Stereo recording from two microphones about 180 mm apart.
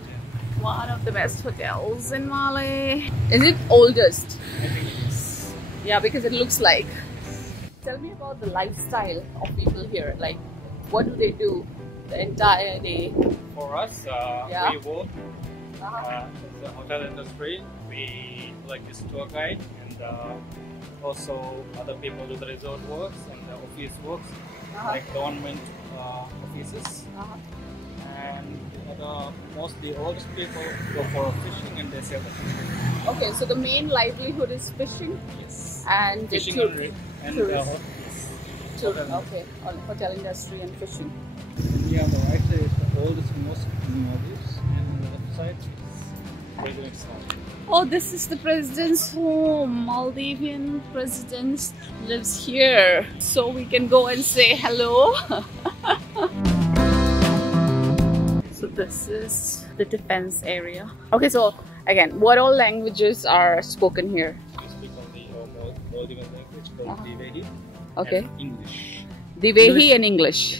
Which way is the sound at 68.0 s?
25° left (ahead or behind).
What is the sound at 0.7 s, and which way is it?
Speech, 5° left (ahead or behind).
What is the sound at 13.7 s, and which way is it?
Speech, 5° left (ahead or behind).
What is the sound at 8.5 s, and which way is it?
A woman's voice, 15° right (ahead or behind).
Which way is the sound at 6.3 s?
25° left (ahead or behind).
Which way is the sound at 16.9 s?
5° left (ahead or behind).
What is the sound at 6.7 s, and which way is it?
Speech, 15° left (ahead or behind).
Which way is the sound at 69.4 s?
25° left (ahead or behind).